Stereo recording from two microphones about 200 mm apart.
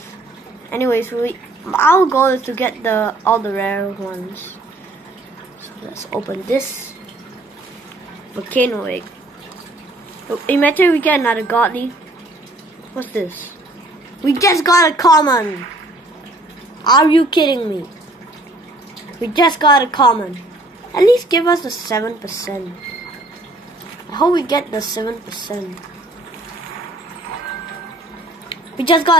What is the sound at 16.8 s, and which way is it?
Speech, 20° left (ahead or behind).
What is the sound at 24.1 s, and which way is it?
Speech, 20° left (ahead or behind).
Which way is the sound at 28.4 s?
25° left (ahead or behind).